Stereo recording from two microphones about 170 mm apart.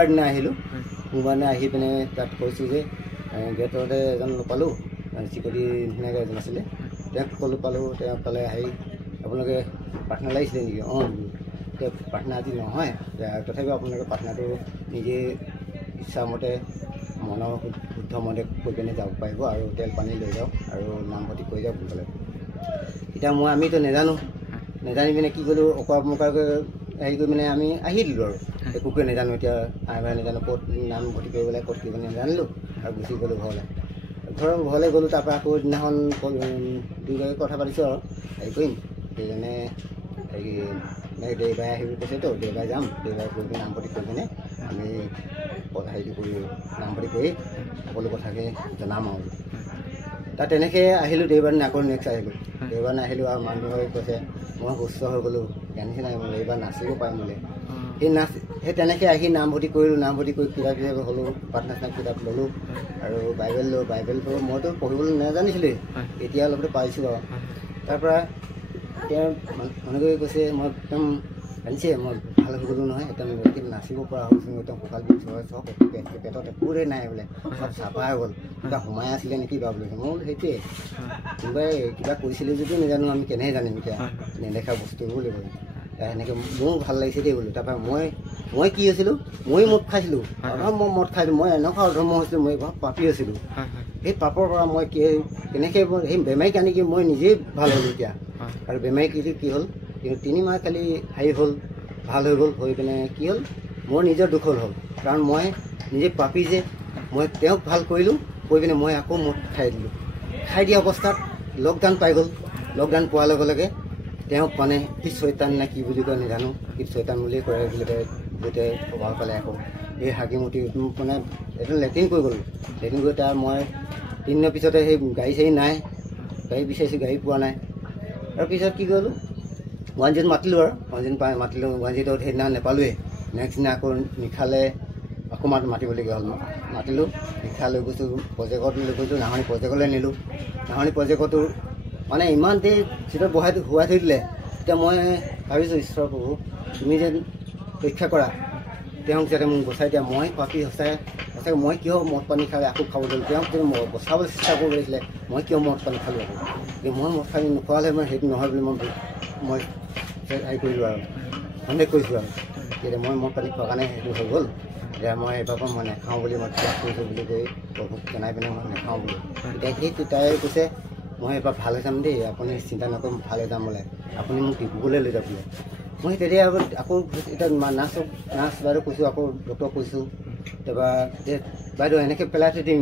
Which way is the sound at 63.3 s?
20° right (ahead or behind).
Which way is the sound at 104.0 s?
20° right (ahead or behind).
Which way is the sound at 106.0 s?
15° right (ahead or behind).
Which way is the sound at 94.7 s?
15° right (ahead or behind).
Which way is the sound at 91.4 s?
20° right (ahead or behind).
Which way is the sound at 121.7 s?
20° right (ahead or behind).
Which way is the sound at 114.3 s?
20° right (ahead or behind).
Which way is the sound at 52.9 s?
20° right (ahead or behind).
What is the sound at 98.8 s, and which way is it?
Speech, 15° right (ahead or behind).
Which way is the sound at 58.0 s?
20° right (ahead or behind).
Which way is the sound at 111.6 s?
20° right (ahead or behind).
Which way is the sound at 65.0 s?
20° right (ahead or behind).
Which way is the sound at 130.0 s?
20° right (ahead or behind).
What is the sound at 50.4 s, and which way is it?
Speech, 15° right (ahead or behind).